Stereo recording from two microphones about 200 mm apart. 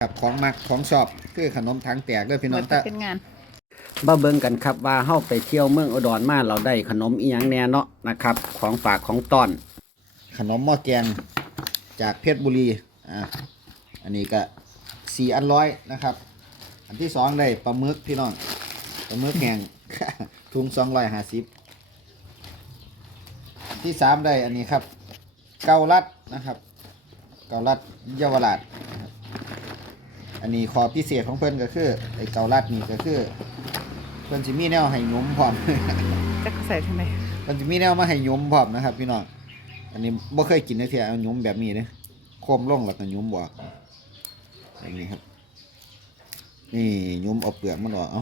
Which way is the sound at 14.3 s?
45° right (ahead or behind).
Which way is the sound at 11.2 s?
5° left (ahead or behind).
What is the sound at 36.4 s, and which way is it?
Speech, 5° right (ahead or behind).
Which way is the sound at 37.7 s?
50° right (ahead or behind).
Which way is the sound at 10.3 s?
45° right (ahead or behind).